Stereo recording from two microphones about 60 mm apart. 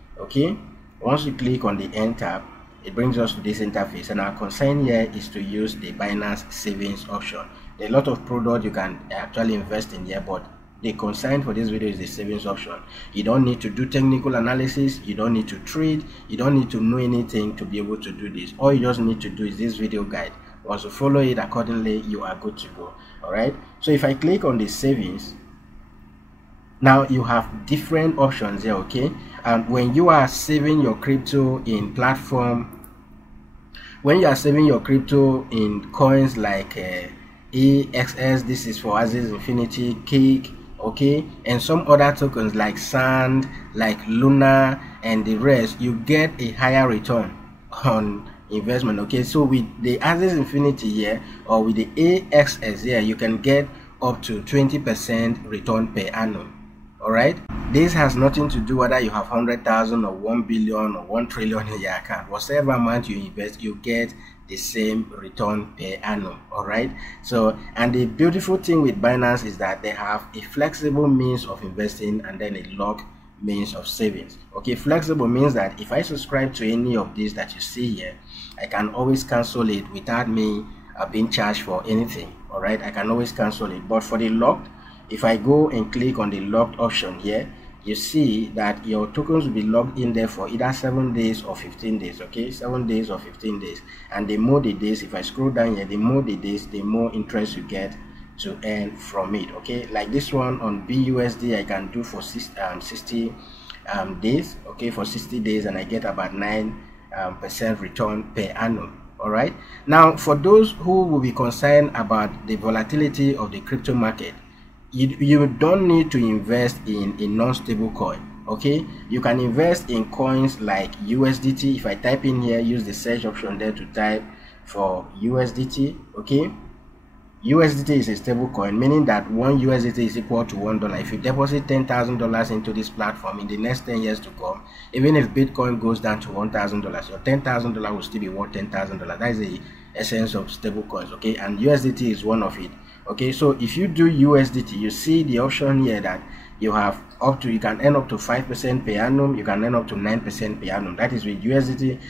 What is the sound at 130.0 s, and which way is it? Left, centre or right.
Speech, centre.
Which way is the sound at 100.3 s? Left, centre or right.
Centre.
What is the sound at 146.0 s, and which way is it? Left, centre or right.
A man's voice, centre.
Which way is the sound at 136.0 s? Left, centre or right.
Centre.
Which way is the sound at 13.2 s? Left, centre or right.
Left.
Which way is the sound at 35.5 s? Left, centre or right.
Left.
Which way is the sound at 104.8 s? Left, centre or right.
Left.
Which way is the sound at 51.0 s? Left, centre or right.
Centre.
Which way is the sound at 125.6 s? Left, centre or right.
Left.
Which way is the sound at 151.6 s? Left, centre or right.
Left.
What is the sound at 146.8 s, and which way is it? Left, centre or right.
Speech, left.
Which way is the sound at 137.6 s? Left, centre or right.
Centre.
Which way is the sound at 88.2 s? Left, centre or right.
Left.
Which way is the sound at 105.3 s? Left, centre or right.
Left.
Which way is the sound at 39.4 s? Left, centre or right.
Centre.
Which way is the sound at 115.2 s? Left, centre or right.
Centre.